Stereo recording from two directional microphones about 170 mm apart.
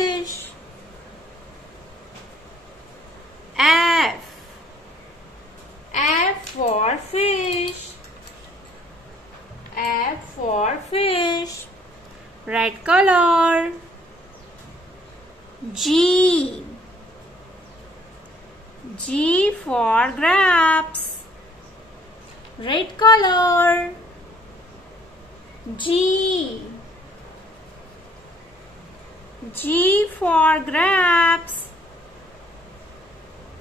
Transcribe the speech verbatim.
F. F for fish. F for fish. Red color. G. G for grapes. Red color. G. G for grapes.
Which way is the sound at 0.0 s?
25° left (ahead or behind).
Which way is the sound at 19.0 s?
5° left (ahead or behind).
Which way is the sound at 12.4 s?
5° right (ahead or behind).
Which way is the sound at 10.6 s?
35° left (ahead or behind).